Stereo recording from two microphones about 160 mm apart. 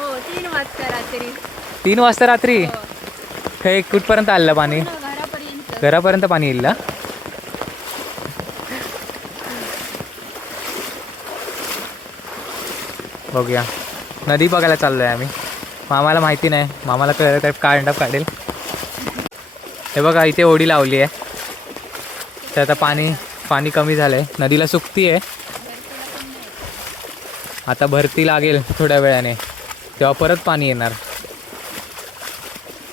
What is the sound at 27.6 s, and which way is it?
Speech, 35° left (ahead or behind).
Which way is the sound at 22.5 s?
10° left (ahead or behind).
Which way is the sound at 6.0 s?
20° left (ahead or behind).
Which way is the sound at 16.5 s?
25° left (ahead or behind).